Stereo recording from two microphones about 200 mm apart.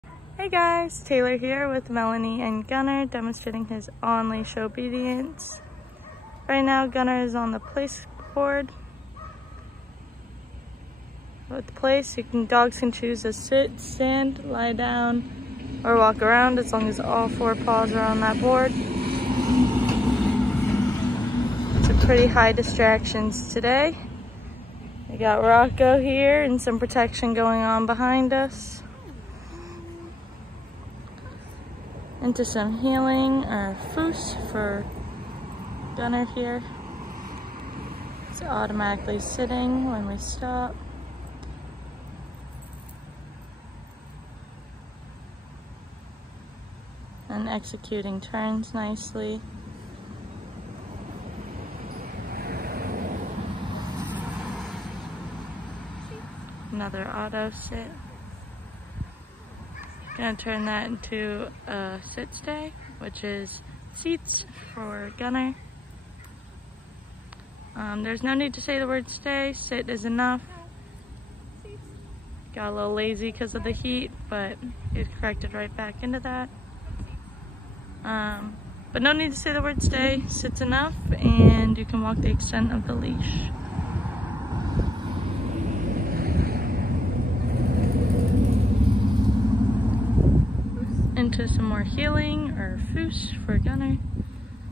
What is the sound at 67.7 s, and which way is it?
Speech, 5° right (ahead or behind).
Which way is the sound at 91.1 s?
5° right (ahead or behind).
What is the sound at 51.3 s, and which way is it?
Waves, 45° right (ahead or behind).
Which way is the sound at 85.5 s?
40° right (ahead or behind).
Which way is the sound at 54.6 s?
Centre (ahead or behind).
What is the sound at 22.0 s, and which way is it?
Speech, 15° right (ahead or behind).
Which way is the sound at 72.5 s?
10° right (ahead or behind).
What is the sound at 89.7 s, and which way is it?
Vehicle, 10° right (ahead or behind).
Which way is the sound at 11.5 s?
10° right (ahead or behind).